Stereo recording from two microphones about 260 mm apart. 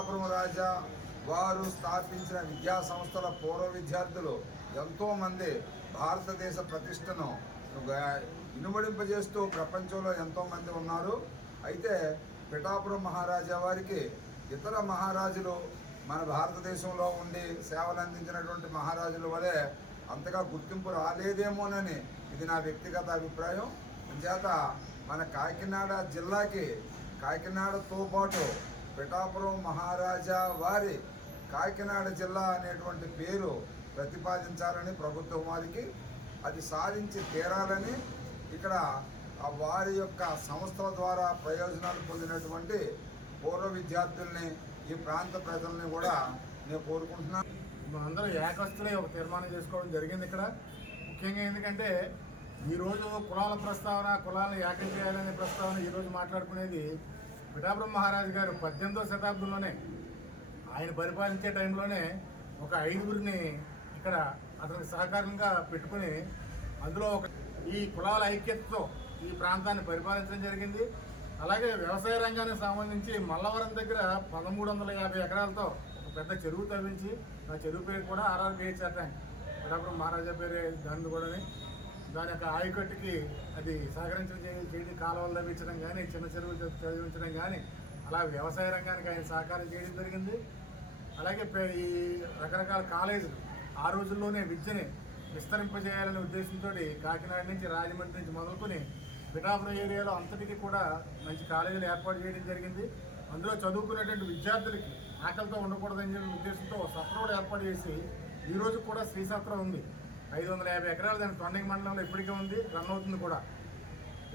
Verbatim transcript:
రాజా వారు స్థాపించిన విద్యా సంస్థల పూర్వ విద్యార్థులు ఎంతోమంది భారతదేశ ప్రతిష్టను ఇనుమడింపజేస్తూ ప్రపంచంలో ఎంతోమంది ఉన్నారు. అయితే పిఠాపురం మహారాజా వారికి ఇతర మహారాజులు మన భారతదేశంలో ఉండి సేవలు అందించినటువంటి మహారాజుల వలె అంతగా గుర్తింపు రాలేదేమోనని ఇది నా వ్యక్తిగత అభిప్రాయం. చేత మన కాకినాడ జిల్లాకి కాకినాడతో పాటు పిఠాపురం మహారాజా వారి కాకినాడ జిల్లా అనేటువంటి పేరు ప్రతిపాదించాలని ప్రభుత్వం వారికి అది సాధించి తీరాలని ఇక్కడ వారి యొక్క సంస్థల ద్వారా ప్రయోజనాలు పొందినటువంటి పూర్వ విద్యార్థుల్ని ఈ ప్రాంత ప్రజల్ని కూడా నేను కోరుకుంటున్నాను. మనందరం ఏకస్తులే ఒక తీర్మానం చేసుకోవడం జరిగింది ఇక్కడ. ముఖ్యంగా ఎందుకంటే ఈరోజు కులాల ప్రస్తావన, కులాలను ఏకం చేయాలనే ప్రస్తావన ఈరోజు మాట్లాడుకునేది పిఠాపురం మహారాజు గారు పద్దెనిమిదవ శతాబ్దంలోనే ఆయన పరిపాలించే టైంలోనే ఒక ఐదుగురిని ఇక్కడ అతనికి సహకారంగా పెట్టుకుని అందులో ఒక ఈ కులాల ఐక్యతతో ఈ ప్రాంతాన్ని పరిపాలించడం జరిగింది. అలాగే వ్యవసాయ రంగానికి సంబంధించి మల్లవరం దగ్గర పదమూడు వందల యాభై ఎకరాలతో ఒక పెద్ద చెరువు తవ్వించి ఆ చెరువు పేరు కూడా ఆర్ఆర్ బిహెచ్ఆర్ ట్యాంక్ పిఠాపురం మహారాజా పేరే దాన్ని కూడా దాని యొక్క ఆయకట్టుకి అది సహకరించడం చేయడం, కాలువలు తవ్వించడం కానీ, చిన్న చెరువులు చదివించడం కానీ, అలా వ్యవసాయ రంగానికి ఆయన సహకారం చేయడం జరిగింది. అలాగే ఈ రకరకాల కాలేజీలు ఆ రోజుల్లోనే విద్యని విస్తరింపజేయాలనే ఉద్దేశంతో కాకినాడ నుంచి రాజమండ్రి నుంచి మొదలుకొని పిఠాపురం ఏరియాలో అంతటికీ కూడా మంచి కాలేజీలు ఏర్పాటు చేయడం జరిగింది. అందులో చదువుకునేటువంటి విద్యార్థులకి ఆకలితో ఉండకూడదని చెప్పిన ఉద్దేశంతో సత్రం ఏర్పాటు చేసి ఈరోజు కూడా శ్రీ సత్రం ఉంది. ఐదు వందల యాభై ఎకరాలు దాని తొండంగి మండలంలో ఇప్పటికే ఉంది, రన్ అవుతుంది కూడా.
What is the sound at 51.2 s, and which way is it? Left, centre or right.
A man's voice, centre.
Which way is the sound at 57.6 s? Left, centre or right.
Centre.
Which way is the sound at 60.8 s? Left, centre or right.
Centre.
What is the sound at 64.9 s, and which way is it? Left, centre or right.
A man's voice, centre.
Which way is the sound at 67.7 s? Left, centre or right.
Centre.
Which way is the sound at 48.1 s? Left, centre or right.
Centre.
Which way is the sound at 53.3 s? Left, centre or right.
Centre.